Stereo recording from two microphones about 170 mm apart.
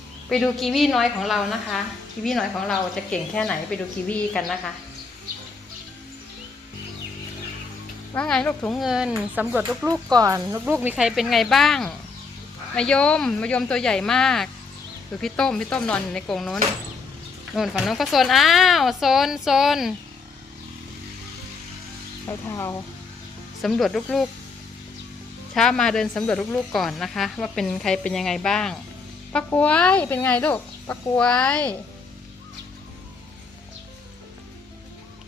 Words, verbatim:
ไปดูกีวีน้อยของเรานะคะกีวีน้อยของเราจะเก่งแค่ไหนไปดูกีวีกันนะคะว่าไงลูกถุงเงินสำรวจลูกๆก่อนลูกๆมีใครเป็นไงบ้างมายมมายมตัวใหญ่มากดูพี่ต้มพี่ต้มนอนในกรงโน้นโน่นฝั่งโน้นก็โซนอ้าวโซนโซนเทาๆสำรวจลูกๆเช้ามาเดินสำรวจลูกๆก่อนนะคะว่าเป็นใครเป็นยังไงบ้างปะกล้วยเป็นไงลูกปะกล้วย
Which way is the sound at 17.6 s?
Centre (ahead or behind).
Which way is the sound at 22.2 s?
15° left (ahead or behind).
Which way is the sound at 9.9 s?
20° right (ahead or behind).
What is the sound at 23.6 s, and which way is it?
A woman's voice, centre (ahead or behind).